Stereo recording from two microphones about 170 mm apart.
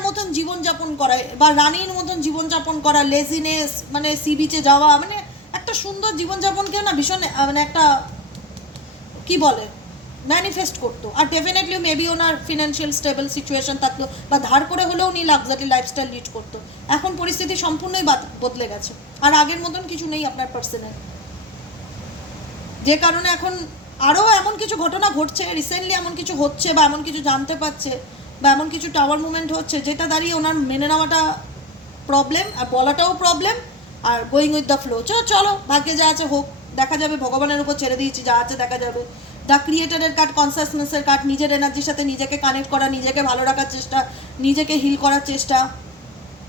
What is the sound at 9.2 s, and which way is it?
A woman's voice, 35° left (ahead or behind).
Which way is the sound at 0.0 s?
35° left (ahead or behind).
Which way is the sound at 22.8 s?
35° left (ahead or behind).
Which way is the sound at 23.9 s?
35° left (ahead or behind).